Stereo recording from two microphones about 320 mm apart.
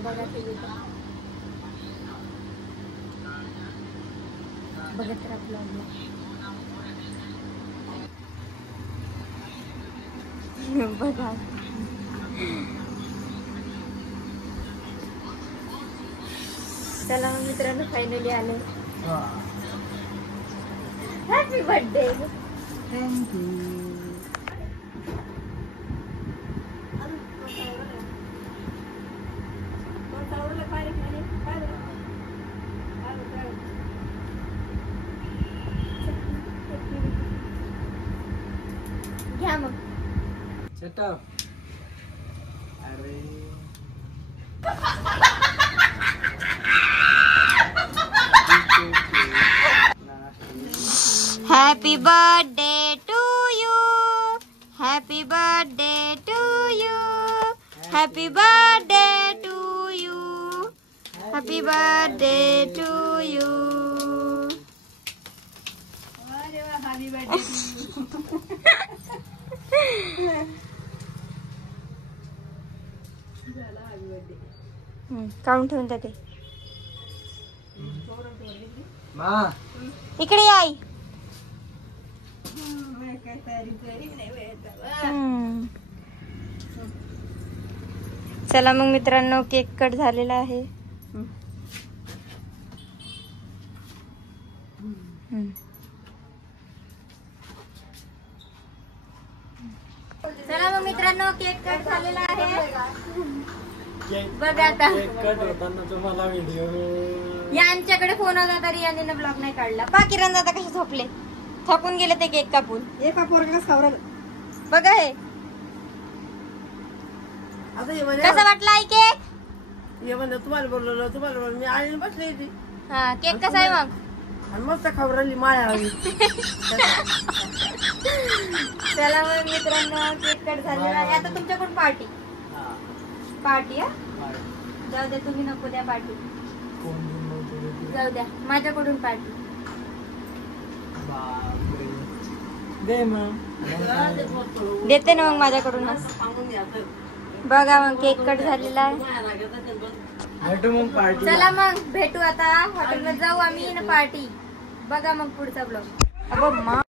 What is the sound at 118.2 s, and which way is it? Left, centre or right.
Speech, centre.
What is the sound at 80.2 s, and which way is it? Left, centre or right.
A woman's voice, centre.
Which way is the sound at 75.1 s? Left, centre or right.
Centre.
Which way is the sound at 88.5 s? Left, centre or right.
Centre.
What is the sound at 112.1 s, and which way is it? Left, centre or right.
Speech, centre.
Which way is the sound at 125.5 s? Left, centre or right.
Centre.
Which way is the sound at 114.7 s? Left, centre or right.
Centre.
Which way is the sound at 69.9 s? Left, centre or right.
Centre.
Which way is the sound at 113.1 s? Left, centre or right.
Left.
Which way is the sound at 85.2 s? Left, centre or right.
Centre.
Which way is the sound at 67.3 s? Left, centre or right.
Centre.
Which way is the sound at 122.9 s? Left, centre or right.
Centre.